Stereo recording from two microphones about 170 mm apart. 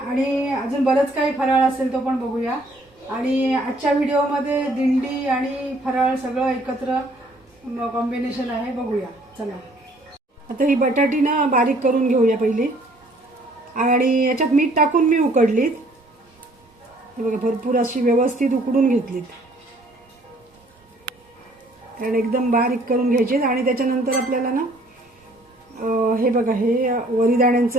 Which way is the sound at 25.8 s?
50° right (ahead or behind).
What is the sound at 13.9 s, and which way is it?
Speech, 55° right (ahead or behind).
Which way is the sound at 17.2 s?
50° right (ahead or behind).